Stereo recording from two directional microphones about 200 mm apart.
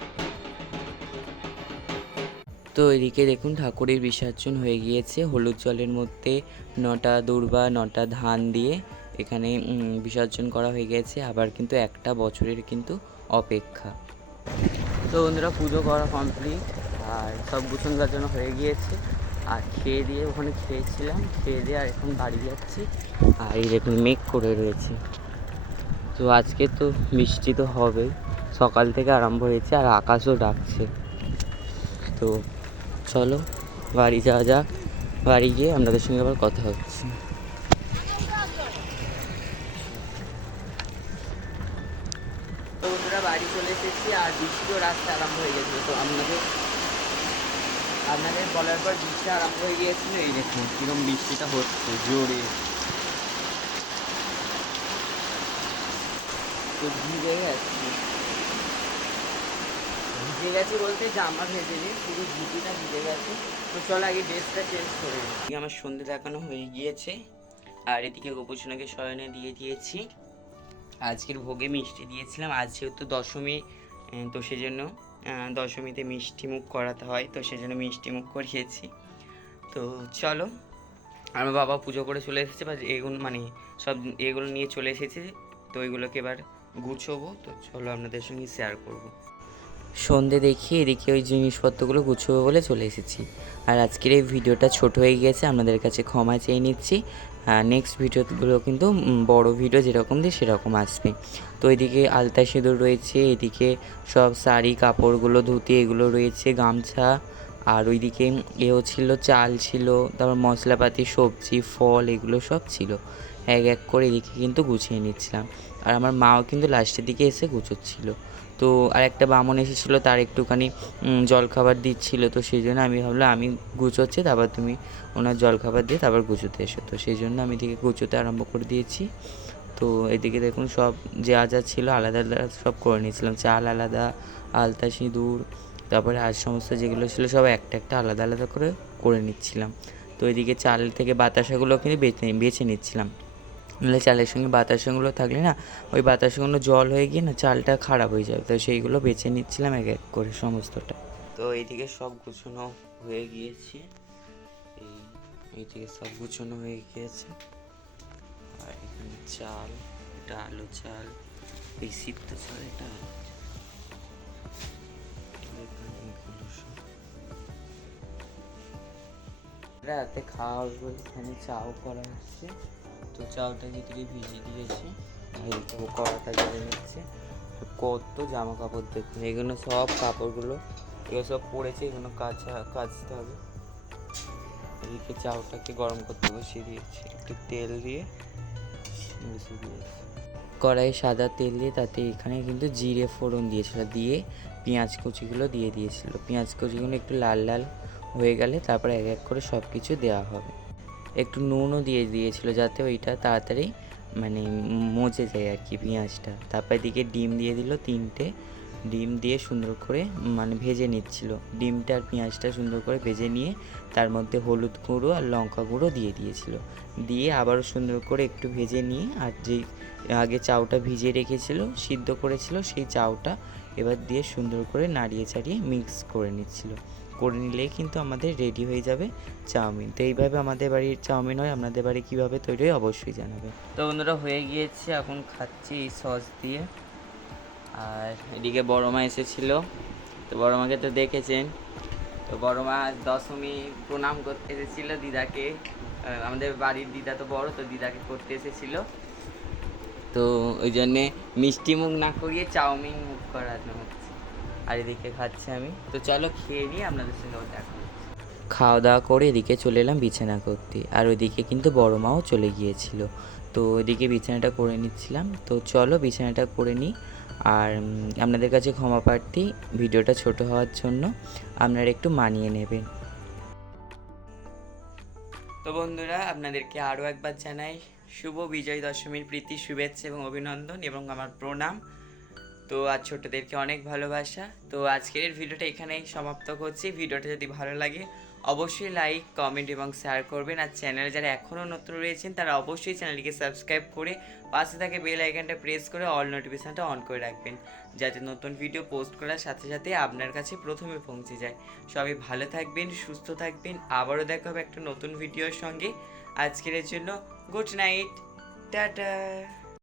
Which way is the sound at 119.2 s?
40° right (ahead or behind).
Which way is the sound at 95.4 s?
45° right (ahead or behind).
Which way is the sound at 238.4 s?
40° right (ahead or behind).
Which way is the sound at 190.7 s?
45° right (ahead or behind).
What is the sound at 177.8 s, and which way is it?
Speech, 15° right (ahead or behind).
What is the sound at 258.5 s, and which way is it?
Speech, 45° right (ahead or behind).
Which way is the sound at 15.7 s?
10° left (ahead or behind).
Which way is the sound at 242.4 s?
15° left (ahead or behind).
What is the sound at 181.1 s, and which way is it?
Speech, 10° right (ahead or behind).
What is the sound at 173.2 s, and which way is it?
Speech, 20° right (ahead or behind).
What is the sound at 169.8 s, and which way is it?
Speech, 15° left (ahead or behind).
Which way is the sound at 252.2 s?
5° left (ahead or behind).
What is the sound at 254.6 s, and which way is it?
Speech, 10° right (ahead or behind).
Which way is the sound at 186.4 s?
Centre (ahead or behind).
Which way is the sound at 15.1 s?
Centre (ahead or behind).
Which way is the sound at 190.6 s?
45° right (ahead or behind).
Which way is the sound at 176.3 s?
15° right (ahead or behind).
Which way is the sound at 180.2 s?
25° left (ahead or behind).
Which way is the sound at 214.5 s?
40° right (ahead or behind).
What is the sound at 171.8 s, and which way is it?
Speech, 35° left (ahead or behind).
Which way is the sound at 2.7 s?
55° right (ahead or behind).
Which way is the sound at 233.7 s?
5° right (ahead or behind).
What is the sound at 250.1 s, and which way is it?
Speech, 25° right (ahead or behind).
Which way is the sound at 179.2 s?
Centre (ahead or behind).